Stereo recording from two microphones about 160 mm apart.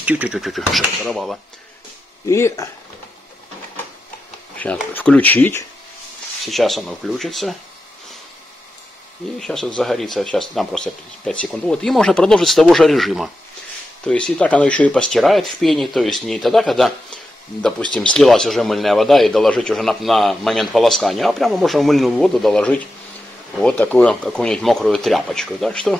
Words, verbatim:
Чуть-чуть-чуть шараховало. И сейчас включить. Сейчас оно включится. И сейчас это загорится. Сейчас дам просто пять секунд. Вот. И можно продолжить с того же режима. То есть и так оно еще и постирает в пене. То есть не тогда, когда, допустим, слилась уже мыльная вода и доложить уже на, на момент полоскания. А прямо можно в мыльную воду доложить вот такую какую-нибудь мокрую тряпочку. Так что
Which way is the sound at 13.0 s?
Centre (ahead or behind).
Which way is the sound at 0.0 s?
10° right (ahead or behind).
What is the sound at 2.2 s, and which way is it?
Speech, 20° left (ahead or behind).